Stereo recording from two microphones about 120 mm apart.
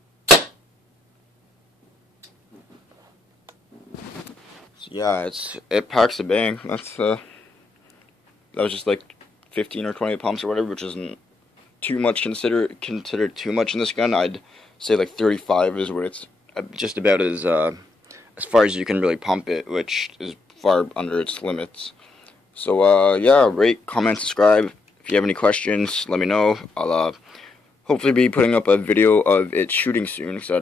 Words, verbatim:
Yeah, it's it packs a bang. That's uh, that was just like fifteen or twenty pumps or whatever, which isn't too much considered considered too much in this gun. I'd say like thirty-five is where it's just about as uh, as far as you can really pump it, which is far under its limits. So uh, yeah, rate, comment, subscribe. If you have any questions, let me know. I'll uh, hopefully be putting up a video of it shooting soon. So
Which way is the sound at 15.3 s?
5° left (ahead or behind).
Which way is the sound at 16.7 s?
5° right (ahead or behind).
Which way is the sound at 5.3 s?
5° right (ahead or behind).